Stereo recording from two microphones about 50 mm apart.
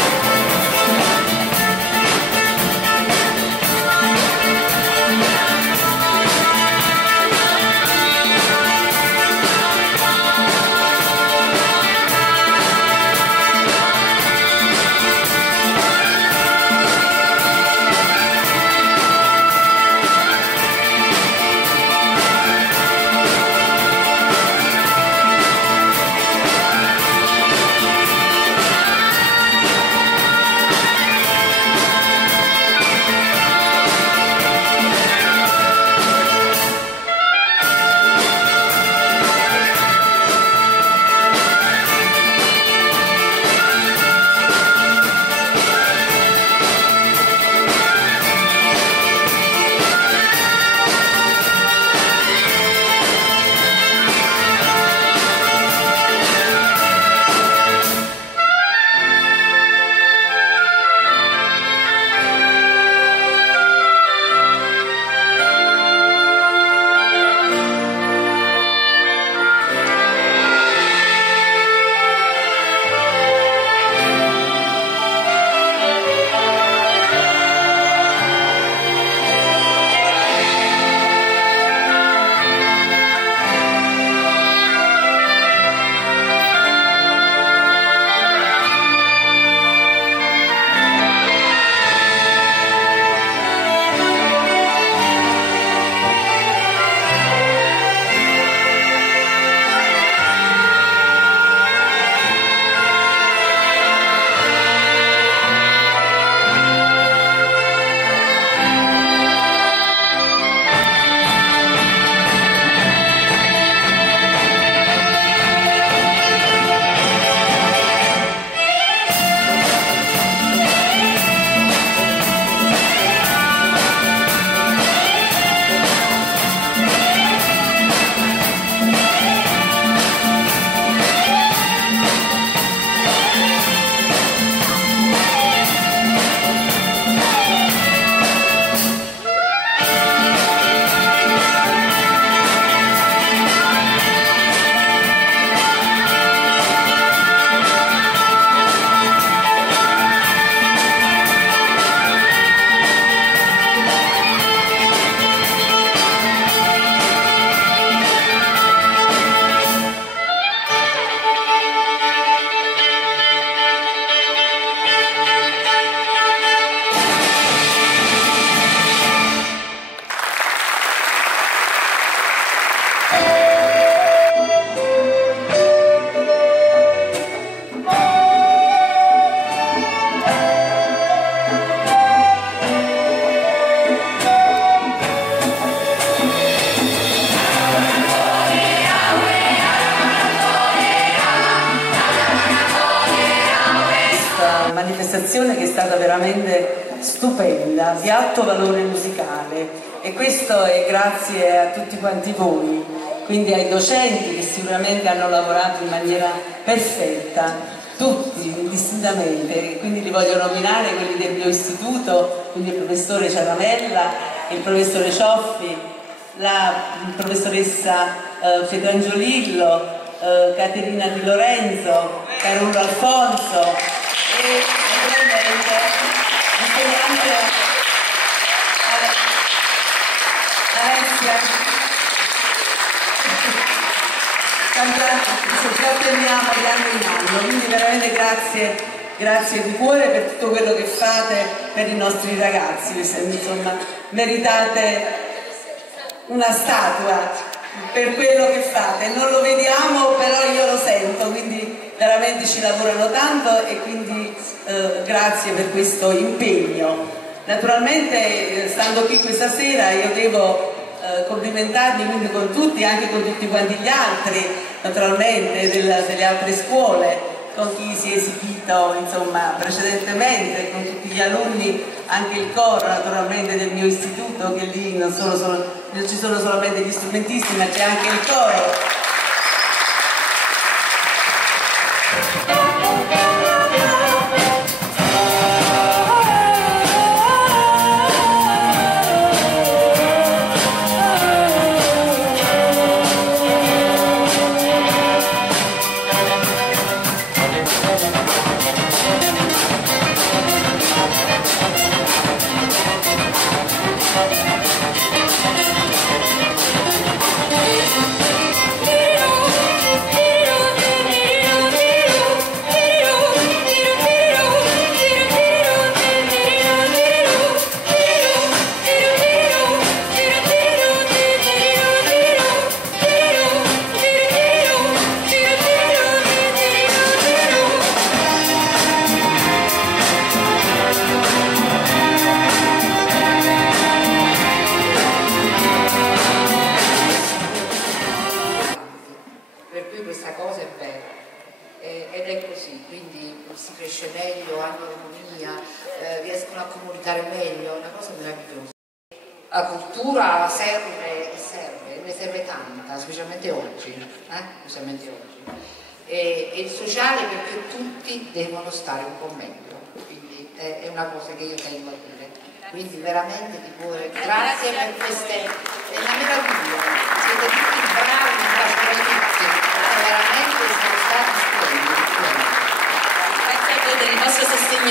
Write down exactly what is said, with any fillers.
manifestazione che è stata veramente stupenda, di alto valore musicale. E questo è grazie a tutti quanti voi, quindi ai docenti che sicuramente hanno lavorato in maniera perfetta, tutti indistintamente, quindi li voglio nominare quelli del mio istituto, quindi il professore Ciaramella, il professore Cioffi, la professoressa eh, Pietrangiorillo, eh, Caterina Di Lorenzo, Carollo Alfonso e naturalmente l'insegnante Alessia, ci otteniamo di anno in anno, quindi veramente grazie, grazie di cuore per tutto quello che fate per i nostri ragazzi, insomma meritate una statua per quello che fate, non lo vediamo però io lo sento, quindi veramente ci lavorano tanto e quindi eh, grazie per questo impegno. Naturalmente stando qui questa sera io devo eh, complimentarmi quindi con tutti, anche con tutti quanti gli altri, naturalmente della, delle altre scuole, con chi si è esibito insomma precedentemente, con tutti gli alunni, anche il coro naturalmente del mio istituto, che lì non, sono solo, non ci sono solamente gli strumentisti ma c'è anche il coro. La cultura serve, serve, ne serve tanta, specialmente oggi, eh? specialmente oggi. E, e il sociale perché tutti devono stare un po' meglio, quindi è, è una cosa che io tengo a dire. Quindi veramente di cuore grazie per queste, è una meraviglia, siete tutti bravi, tutti, veramente sono stati splendidi. Grazie a voi del vostro sostegno.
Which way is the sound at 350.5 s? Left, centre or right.
Right.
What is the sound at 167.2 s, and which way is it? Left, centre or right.
Music, centre.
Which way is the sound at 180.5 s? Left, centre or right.
Centre.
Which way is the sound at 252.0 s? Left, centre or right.
Right.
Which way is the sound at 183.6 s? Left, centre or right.
Centre.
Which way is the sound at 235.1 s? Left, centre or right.
Left.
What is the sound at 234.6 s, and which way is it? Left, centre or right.
Applause, left.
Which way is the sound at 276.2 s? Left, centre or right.
Left.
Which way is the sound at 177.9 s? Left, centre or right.
Left.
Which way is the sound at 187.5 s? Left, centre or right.
Centre.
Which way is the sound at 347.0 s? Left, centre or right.
Left.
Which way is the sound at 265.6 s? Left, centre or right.
Right.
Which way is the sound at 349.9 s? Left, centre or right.
Right.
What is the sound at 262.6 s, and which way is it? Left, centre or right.
A man's voice, right.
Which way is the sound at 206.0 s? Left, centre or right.
Right.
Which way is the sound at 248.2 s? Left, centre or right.
Right.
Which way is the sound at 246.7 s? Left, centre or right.
Right.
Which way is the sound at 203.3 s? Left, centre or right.
Right.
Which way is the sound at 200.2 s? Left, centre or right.
Left.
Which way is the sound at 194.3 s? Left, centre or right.
Left.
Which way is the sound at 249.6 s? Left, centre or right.
Right.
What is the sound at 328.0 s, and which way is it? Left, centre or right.
Music, centre.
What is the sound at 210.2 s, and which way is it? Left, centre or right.
A man's voice, right.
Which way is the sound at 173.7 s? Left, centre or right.
Left.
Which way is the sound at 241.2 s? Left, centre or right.
Centre.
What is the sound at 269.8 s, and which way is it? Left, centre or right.
A man's voice, right.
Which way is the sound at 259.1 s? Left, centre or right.
Right.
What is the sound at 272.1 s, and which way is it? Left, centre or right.
A man's voice, right.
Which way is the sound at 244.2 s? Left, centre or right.
Right.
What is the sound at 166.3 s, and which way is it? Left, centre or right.
Music, left.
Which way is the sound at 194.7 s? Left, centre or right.
Left.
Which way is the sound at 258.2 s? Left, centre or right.
Left.